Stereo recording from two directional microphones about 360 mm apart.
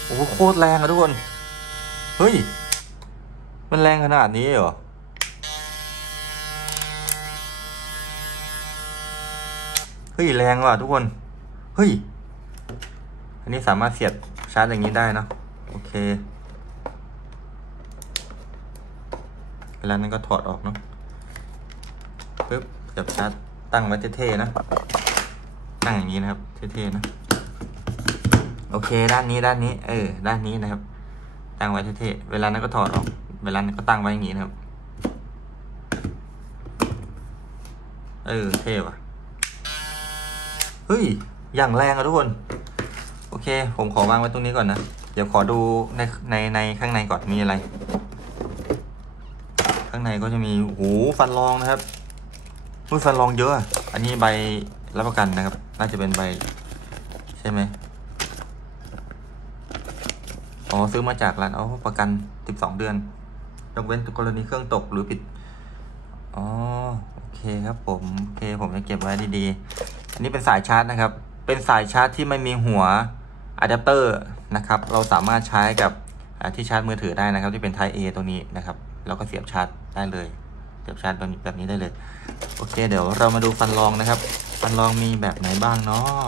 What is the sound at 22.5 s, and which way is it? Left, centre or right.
Speech, centre.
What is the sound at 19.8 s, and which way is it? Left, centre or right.
Speech, centre.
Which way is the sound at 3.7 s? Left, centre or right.
Centre.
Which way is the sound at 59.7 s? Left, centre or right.
Centre.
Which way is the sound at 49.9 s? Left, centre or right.
Centre.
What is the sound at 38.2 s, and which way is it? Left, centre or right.
Speech, centre.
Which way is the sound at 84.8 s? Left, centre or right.
Centre.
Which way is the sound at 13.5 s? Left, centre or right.
Centre.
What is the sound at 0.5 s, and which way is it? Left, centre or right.
Speech, centre.